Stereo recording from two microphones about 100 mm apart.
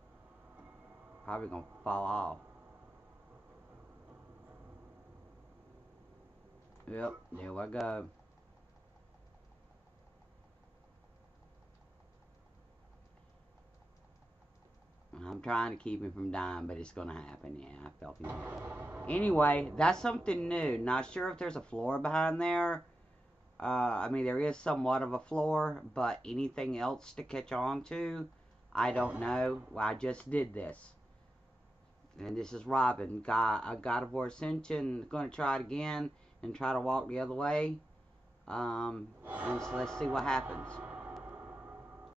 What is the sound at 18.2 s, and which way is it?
Speech, 15° right (ahead or behind).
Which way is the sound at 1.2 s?
10° left (ahead or behind).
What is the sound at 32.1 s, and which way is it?
Speech, 5° left (ahead or behind).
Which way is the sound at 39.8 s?
5° left (ahead or behind).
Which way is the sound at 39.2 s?
15° right (ahead or behind).